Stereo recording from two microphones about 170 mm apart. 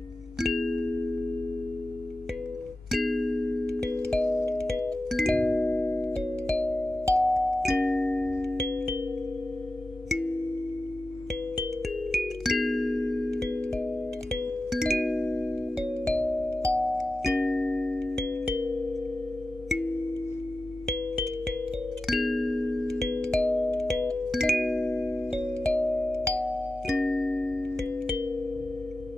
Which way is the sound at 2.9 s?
Centre (ahead or behind).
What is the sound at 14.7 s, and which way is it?
Music, centre (ahead or behind).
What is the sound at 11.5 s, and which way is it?
Music, centre (ahead or behind).